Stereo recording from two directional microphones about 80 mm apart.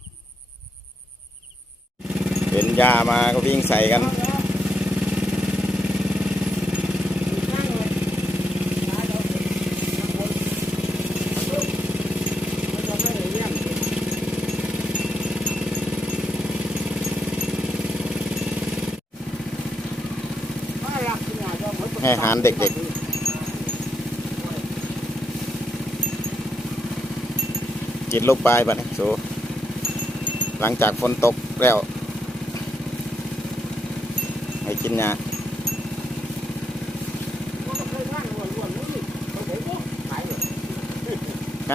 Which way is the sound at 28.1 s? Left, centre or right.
Left.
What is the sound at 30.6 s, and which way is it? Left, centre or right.
Speech, left.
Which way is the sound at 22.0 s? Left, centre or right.
Left.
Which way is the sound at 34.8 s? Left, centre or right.
Left.